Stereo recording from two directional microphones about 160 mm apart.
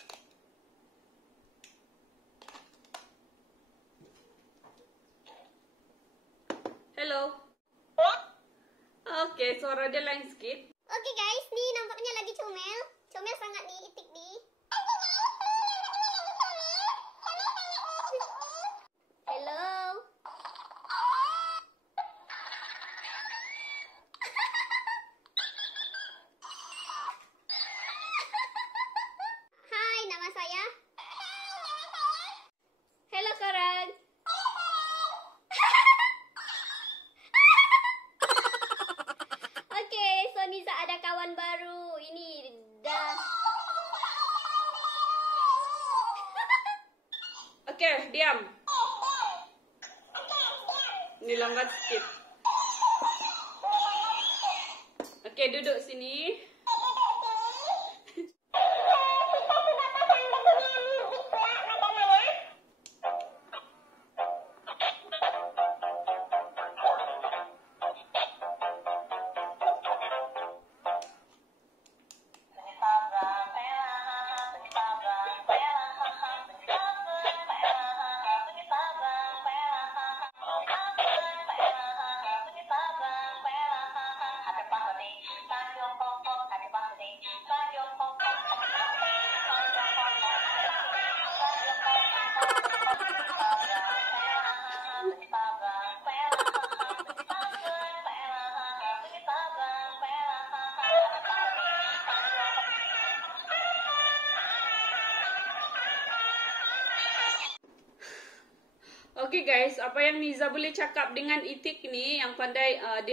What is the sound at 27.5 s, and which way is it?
Bird, 10° left (ahead or behind).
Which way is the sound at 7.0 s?
Centre (ahead or behind).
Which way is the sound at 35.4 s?
5° left (ahead or behind).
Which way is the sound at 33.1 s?
5° left (ahead or behind).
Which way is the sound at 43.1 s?
20° left (ahead or behind).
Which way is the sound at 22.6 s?
10° left (ahead or behind).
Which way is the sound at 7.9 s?
Centre (ahead or behind).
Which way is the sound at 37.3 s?
5° left (ahead or behind).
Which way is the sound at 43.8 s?
20° left (ahead or behind).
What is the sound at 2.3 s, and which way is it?
Coin, centre (ahead or behind).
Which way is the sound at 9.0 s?
Centre (ahead or behind).